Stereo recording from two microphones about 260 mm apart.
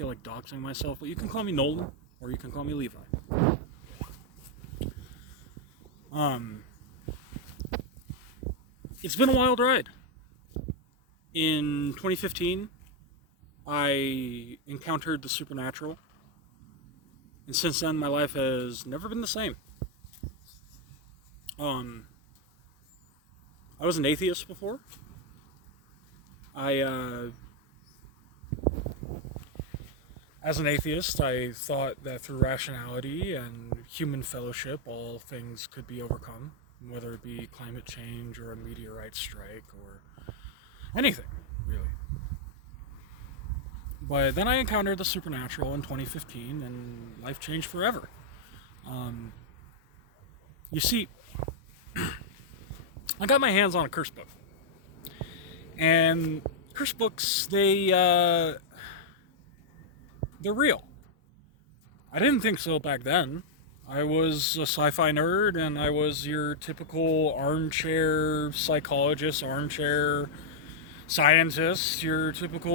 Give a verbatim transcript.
feel like doxing myself, but you can call me Nolan, or you can call me Levi. Um, it's been a wild ride. In twenty fifteen, I encountered the supernatural, and since then my life has never been the same. Um, I was an atheist before. I, uh, as an atheist, I thought that through rationality and human fellowship, all things could be overcome, whether it be climate change or a meteorite strike or anything, really. But then I encountered the supernatural in twenty fifteen, and life changed forever. Um, you see, I got my hands on a curse book. And curse books, they, uh, they're real. I didn't think so back then. I was a sci-fi nerd, and I was your typical armchair psychologist, armchair scientist, your typical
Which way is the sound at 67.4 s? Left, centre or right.
Left.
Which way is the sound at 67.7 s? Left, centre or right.
Left.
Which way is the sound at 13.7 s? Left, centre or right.
Left.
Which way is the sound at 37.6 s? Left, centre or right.
Left.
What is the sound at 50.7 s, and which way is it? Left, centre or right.
Speech, left.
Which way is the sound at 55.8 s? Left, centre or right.
Left.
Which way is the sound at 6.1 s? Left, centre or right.
Left.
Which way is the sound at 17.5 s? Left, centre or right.
Left.